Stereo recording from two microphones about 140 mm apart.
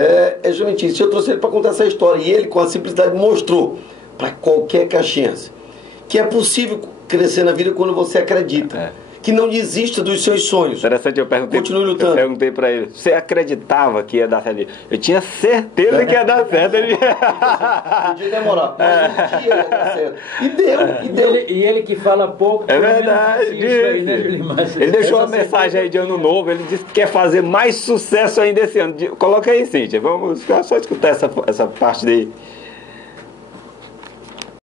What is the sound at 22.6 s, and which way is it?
Speech, 15° left (ahead or behind).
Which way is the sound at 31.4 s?
10° left (ahead or behind).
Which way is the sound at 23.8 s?
30° right (ahead or behind).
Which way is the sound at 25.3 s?
15° left (ahead or behind).